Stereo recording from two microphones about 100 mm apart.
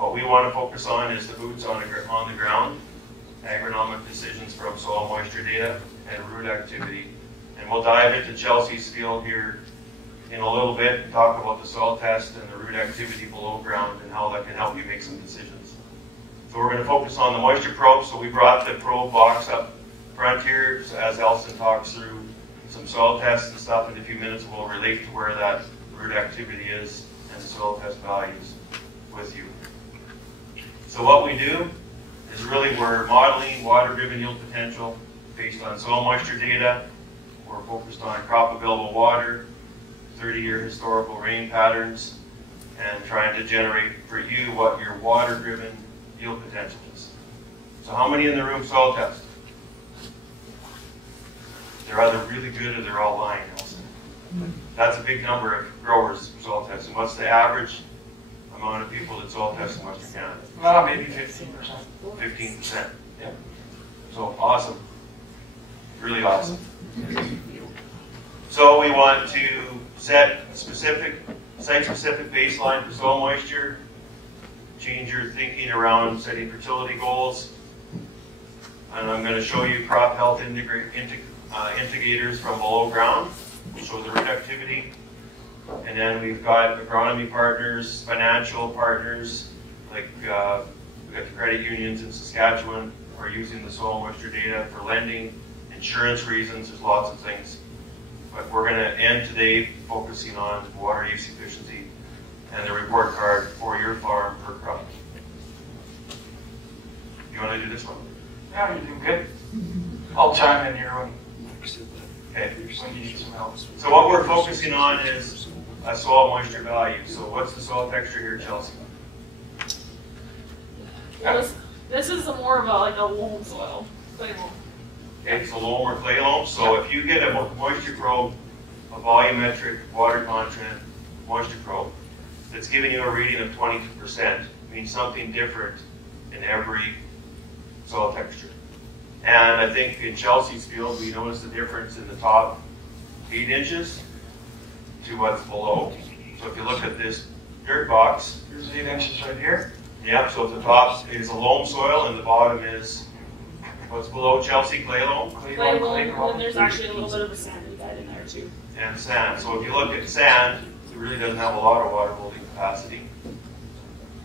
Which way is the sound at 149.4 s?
25° right (ahead or behind).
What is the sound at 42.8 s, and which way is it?
Speech, 25° right (ahead or behind).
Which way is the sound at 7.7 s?
25° right (ahead or behind).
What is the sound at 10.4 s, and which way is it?
Speech, 25° right (ahead or behind).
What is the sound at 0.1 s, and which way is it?
Speech, 25° right (ahead or behind).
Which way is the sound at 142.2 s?
25° right (ahead or behind).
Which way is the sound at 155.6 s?
45° right (ahead or behind).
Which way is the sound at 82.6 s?
25° right (ahead or behind).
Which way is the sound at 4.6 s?
20° right (ahead or behind).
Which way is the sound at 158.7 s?
25° right (ahead or behind).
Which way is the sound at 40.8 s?
25° right (ahead or behind).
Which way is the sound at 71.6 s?
25° right (ahead or behind).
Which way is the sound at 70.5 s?
25° right (ahead or behind).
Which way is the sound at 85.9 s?
25° right (ahead or behind).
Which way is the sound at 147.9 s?
25° right (ahead or behind).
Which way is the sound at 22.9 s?
25° right (ahead or behind).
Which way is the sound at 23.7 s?
25° right (ahead or behind).